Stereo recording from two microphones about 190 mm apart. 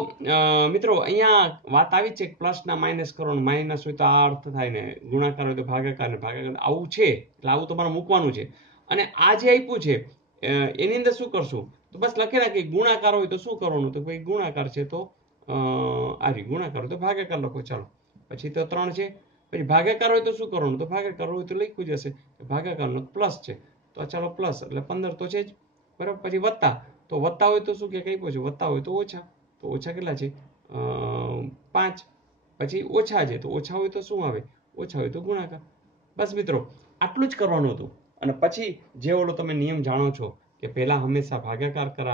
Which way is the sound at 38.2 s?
40° right (ahead or behind).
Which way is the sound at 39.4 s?
60° right (ahead or behind).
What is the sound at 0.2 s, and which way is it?
Speech, 60° right (ahead or behind).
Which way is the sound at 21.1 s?
55° right (ahead or behind).